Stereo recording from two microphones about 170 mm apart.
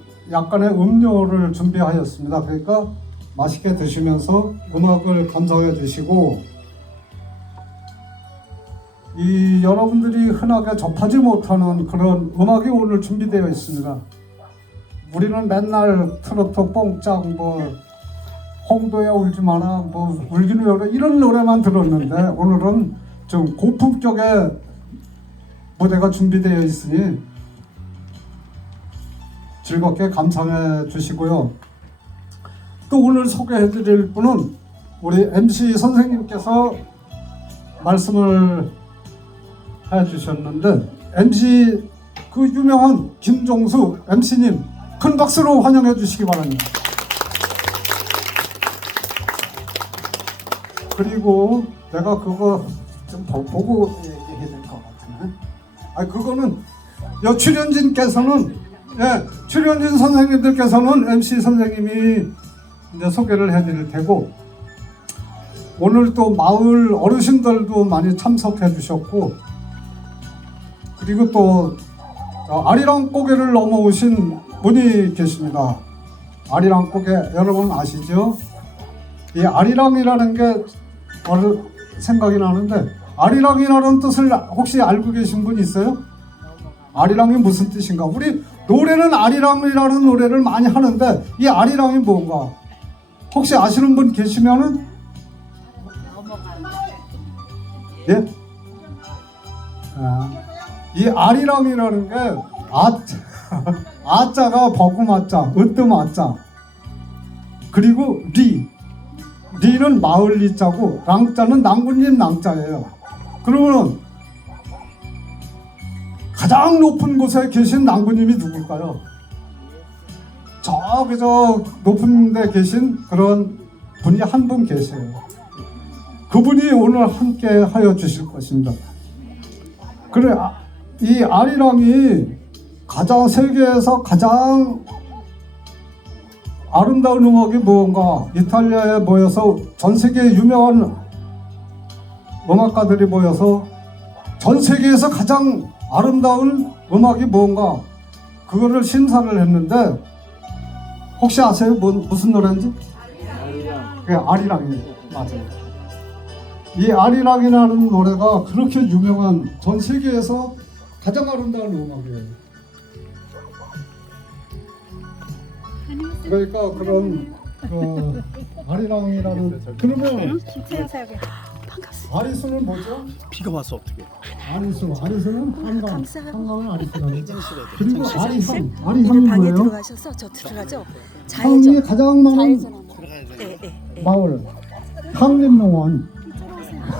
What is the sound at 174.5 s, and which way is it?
Speech, 60° right (ahead or behind).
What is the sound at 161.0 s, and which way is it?
Speech, 65° right (ahead or behind).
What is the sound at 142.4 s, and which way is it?
Speech, 10° right (ahead or behind).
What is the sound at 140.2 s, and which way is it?
Speech, 10° right (ahead or behind).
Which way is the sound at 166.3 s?
75° right (ahead or behind).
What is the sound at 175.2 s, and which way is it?
A woman's voice, 15° left (ahead or behind).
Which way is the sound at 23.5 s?
35° right (ahead or behind).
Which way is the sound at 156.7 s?
10° right (ahead or behind).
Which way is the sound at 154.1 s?
10° right (ahead or behind).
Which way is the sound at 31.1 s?
15° right (ahead or behind).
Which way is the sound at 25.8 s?
35° right (ahead or behind).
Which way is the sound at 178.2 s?
10° left (ahead or behind).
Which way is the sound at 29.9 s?
35° right (ahead or behind).